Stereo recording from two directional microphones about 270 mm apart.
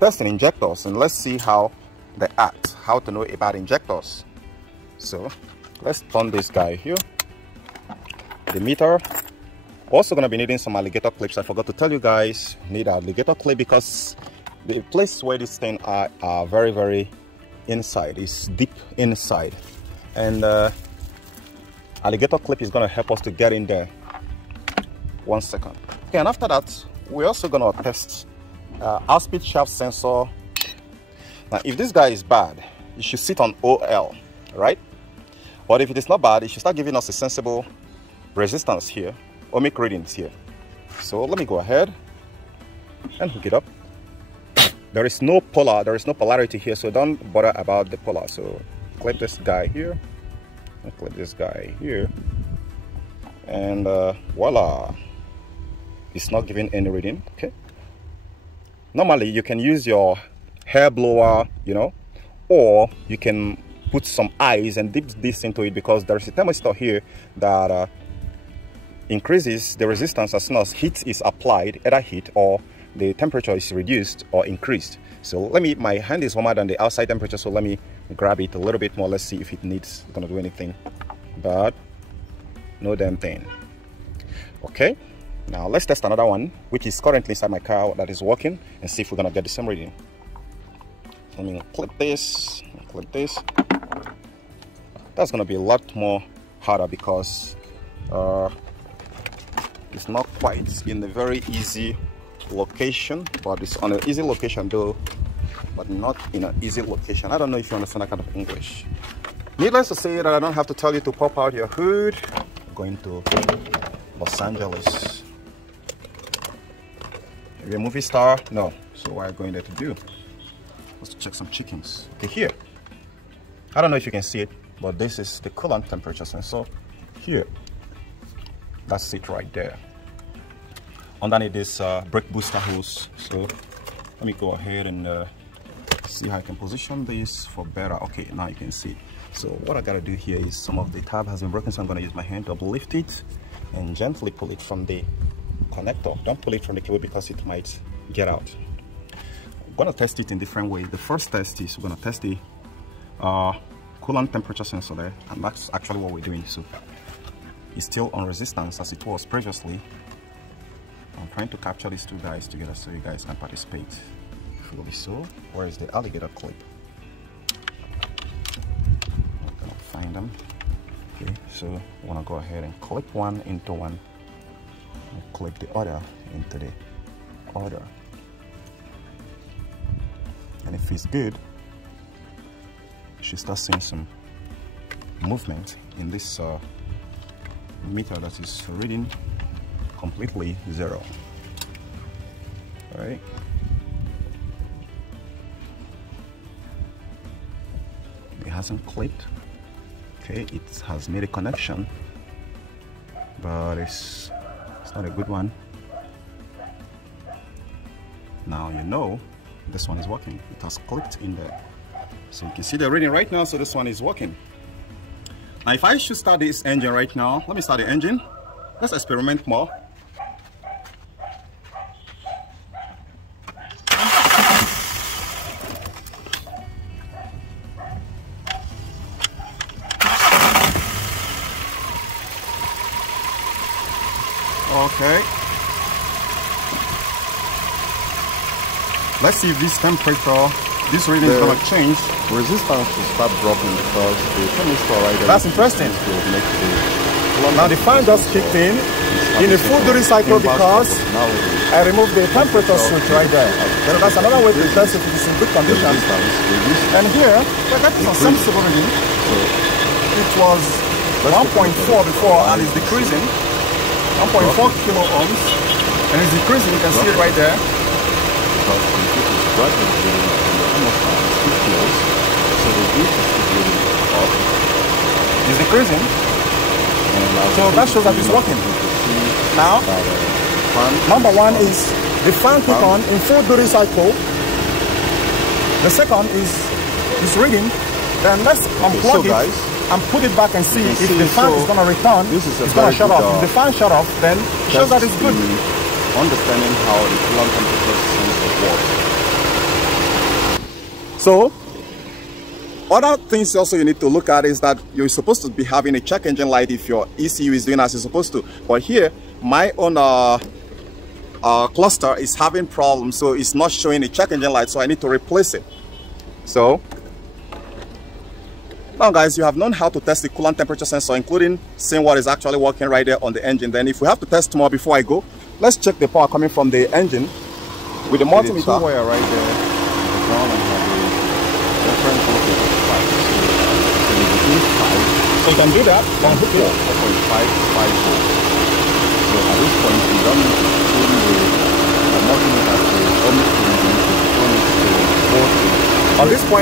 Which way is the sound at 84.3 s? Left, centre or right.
Centre.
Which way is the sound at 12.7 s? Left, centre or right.
Centre.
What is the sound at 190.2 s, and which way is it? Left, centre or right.
Speech, centre.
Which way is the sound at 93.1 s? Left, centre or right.
Centre.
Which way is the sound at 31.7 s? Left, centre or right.
Centre.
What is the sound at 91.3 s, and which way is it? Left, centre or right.
Speech, centre.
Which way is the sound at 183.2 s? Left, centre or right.
Centre.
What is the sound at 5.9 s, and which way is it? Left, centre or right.
Speech, centre.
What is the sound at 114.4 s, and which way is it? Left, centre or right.
Speech, centre.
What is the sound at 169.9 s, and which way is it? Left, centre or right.
Music, centre.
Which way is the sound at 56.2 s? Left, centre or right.
Centre.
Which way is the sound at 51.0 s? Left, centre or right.
Centre.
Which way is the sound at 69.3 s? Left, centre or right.
Centre.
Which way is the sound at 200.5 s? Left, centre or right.
Centre.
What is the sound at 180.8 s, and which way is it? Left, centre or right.
Speech, centre.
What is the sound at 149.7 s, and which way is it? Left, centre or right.
Speech, left.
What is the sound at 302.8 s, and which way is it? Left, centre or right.
A man's voice, centre.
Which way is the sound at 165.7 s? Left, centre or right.
Centre.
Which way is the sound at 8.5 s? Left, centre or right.
Centre.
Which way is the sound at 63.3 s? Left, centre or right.
Centre.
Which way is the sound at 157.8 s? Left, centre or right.
Centre.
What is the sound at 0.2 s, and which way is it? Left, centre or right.
Speech, centre.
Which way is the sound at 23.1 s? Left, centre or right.
Centre.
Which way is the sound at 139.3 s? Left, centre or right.
Left.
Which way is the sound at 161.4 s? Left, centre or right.
Centre.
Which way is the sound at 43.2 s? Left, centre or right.
Centre.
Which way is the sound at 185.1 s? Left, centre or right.
Centre.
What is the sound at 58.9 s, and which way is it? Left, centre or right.
Speech, centre.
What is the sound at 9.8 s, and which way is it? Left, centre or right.
Speech, centre.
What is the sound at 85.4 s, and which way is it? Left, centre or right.
Speech, centre.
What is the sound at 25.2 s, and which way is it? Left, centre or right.
Speech, centre.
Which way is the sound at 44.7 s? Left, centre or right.
Centre.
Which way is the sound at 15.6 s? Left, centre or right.
Centre.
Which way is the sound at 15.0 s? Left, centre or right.
Centre.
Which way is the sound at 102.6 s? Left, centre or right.
Centre.